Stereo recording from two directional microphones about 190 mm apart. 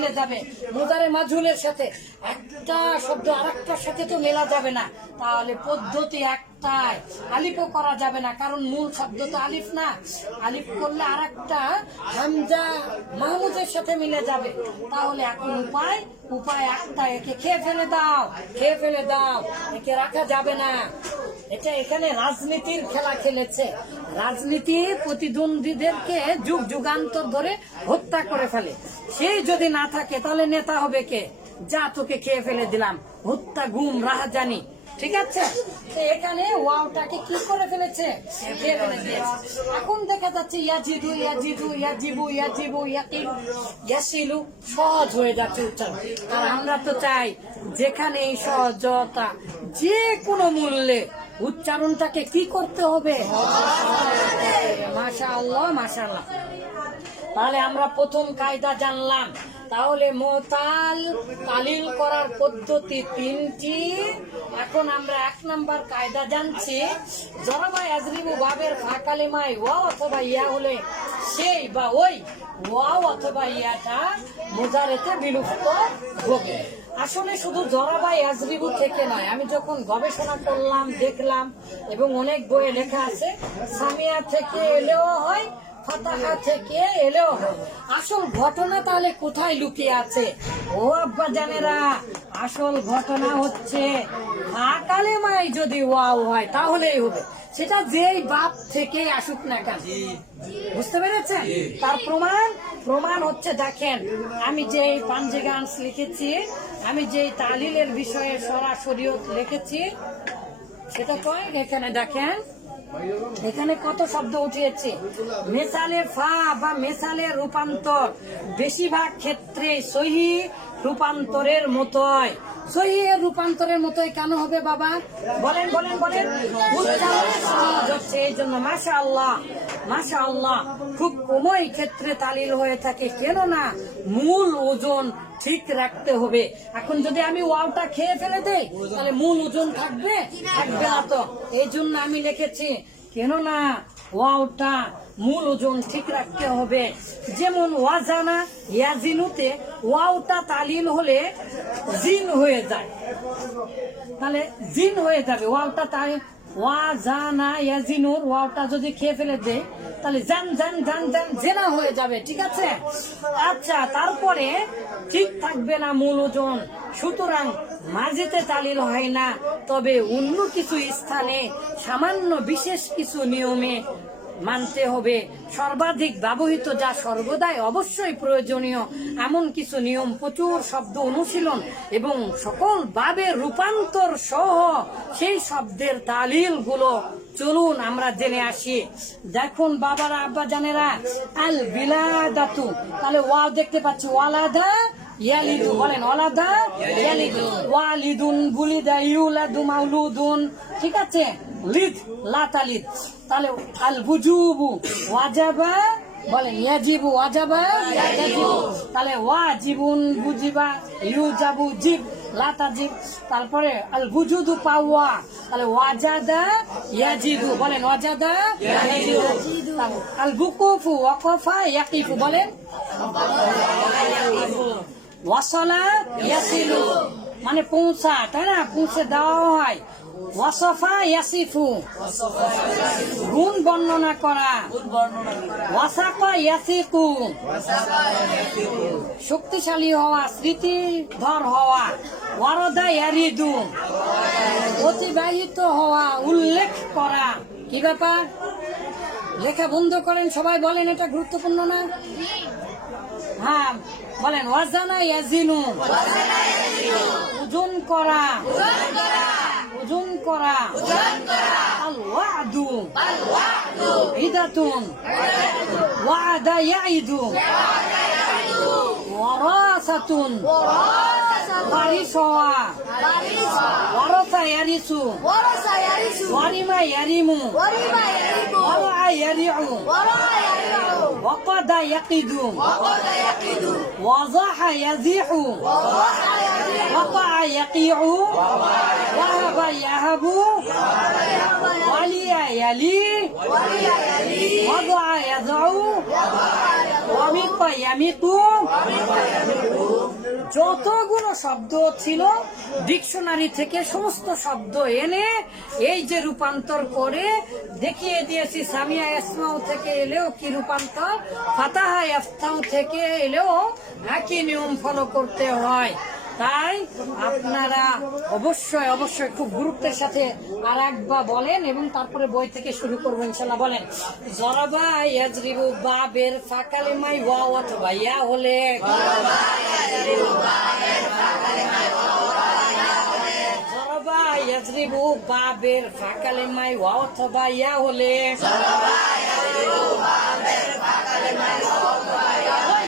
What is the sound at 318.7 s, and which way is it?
Speech, centre (ahead or behind).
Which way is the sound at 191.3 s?
20° right (ahead or behind).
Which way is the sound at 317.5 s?
15° left (ahead or behind).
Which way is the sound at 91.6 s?
5° right (ahead or behind).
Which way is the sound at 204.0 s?
20° right (ahead or behind).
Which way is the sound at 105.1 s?
40° left (ahead or behind).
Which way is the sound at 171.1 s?
10° right (ahead or behind).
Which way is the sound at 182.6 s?
5° right (ahead or behind).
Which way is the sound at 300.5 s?
15° left (ahead or behind).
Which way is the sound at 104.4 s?
20° left (ahead or behind).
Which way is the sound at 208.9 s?
15° right (ahead or behind).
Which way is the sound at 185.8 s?
5° right (ahead or behind).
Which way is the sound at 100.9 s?
20° right (ahead or behind).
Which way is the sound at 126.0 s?
10° right (ahead or behind).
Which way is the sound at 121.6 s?
10° right (ahead or behind).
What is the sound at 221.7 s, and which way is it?
A woman's voice, 25° right (ahead or behind).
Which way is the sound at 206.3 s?
20° right (ahead or behind).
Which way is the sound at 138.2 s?
15° right (ahead or behind).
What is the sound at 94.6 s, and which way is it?
A woman's voice, 5° right (ahead or behind).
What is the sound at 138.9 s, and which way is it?
Speech, 30° right (ahead or behind).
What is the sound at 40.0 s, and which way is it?
Speech, 20° right (ahead or behind).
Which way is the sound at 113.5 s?
15° right (ahead or behind).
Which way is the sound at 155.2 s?
10° right (ahead or behind).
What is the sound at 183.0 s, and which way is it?
Speech, centre (ahead or behind).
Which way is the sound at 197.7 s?
20° right (ahead or behind).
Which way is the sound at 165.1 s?
10° right (ahead or behind).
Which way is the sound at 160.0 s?
10° right (ahead or behind).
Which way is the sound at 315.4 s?
5° right (ahead or behind).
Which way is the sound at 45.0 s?
25° right (ahead or behind).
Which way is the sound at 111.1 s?
35° left (ahead or behind).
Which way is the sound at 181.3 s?
10° right (ahead or behind).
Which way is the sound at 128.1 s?
10° right (ahead or behind).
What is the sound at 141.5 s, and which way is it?
Speech, 25° right (ahead or behind).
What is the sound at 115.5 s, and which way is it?
Speech, 15° right (ahead or behind).